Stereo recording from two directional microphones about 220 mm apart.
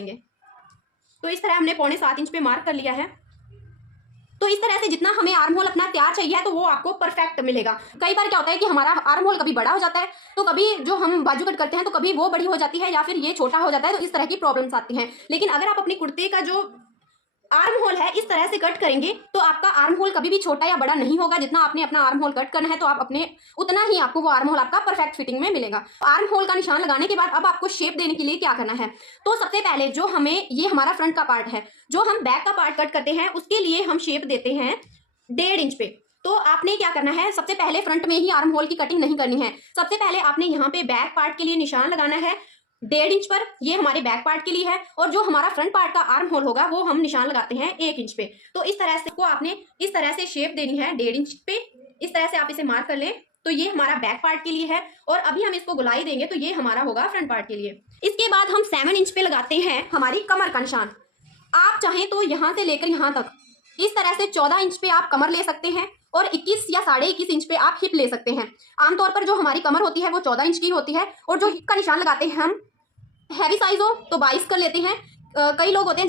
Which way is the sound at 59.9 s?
15° left (ahead or behind).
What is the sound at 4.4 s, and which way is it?
A woman's voice, 25° left (ahead or behind).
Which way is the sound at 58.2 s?
20° left (ahead or behind).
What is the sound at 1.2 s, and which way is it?
A woman's voice, 30° left (ahead or behind).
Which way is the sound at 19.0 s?
30° left (ahead or behind).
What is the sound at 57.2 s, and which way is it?
A woman's voice, 35° left (ahead or behind).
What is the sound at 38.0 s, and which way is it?
A woman's voice, 20° left (ahead or behind).